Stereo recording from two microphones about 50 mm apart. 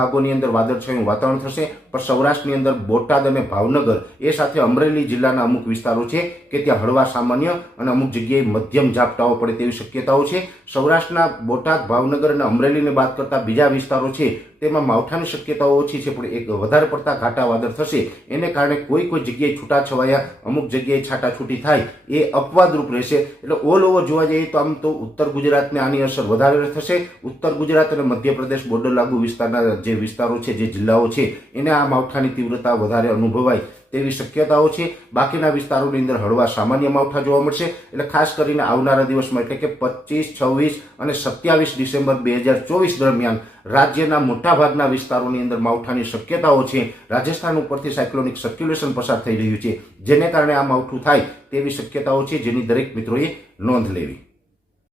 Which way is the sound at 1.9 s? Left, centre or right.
Left.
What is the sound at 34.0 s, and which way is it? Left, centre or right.
Speech, left.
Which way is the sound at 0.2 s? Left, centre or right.
Left.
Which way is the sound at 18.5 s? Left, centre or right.
Left.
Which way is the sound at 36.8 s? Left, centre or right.
Left.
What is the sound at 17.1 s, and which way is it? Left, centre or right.
Speech, left.